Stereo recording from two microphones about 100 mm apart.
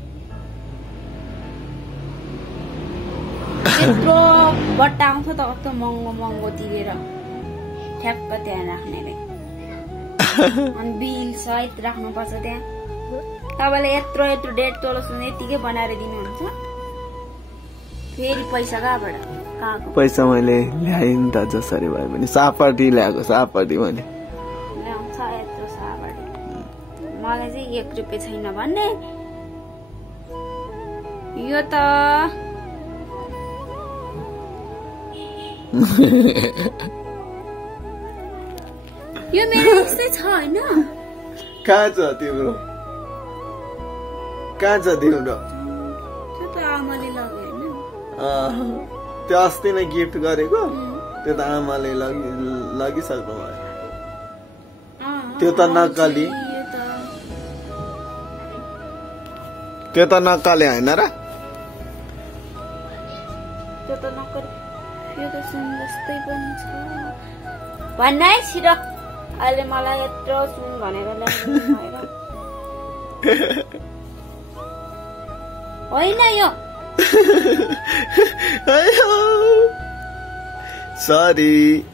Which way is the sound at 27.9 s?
Centre (ahead or behind).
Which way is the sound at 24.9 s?
20° right (ahead or behind).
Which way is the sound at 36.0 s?
55° left (ahead or behind).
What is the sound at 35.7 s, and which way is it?
Speech, 35° left (ahead or behind).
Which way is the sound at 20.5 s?
25° left (ahead or behind).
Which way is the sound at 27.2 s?
25° right (ahead or behind).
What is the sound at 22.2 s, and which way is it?
Speech, 35° left (ahead or behind).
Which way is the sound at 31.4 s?
Centre (ahead or behind).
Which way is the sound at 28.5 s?
20° left (ahead or behind).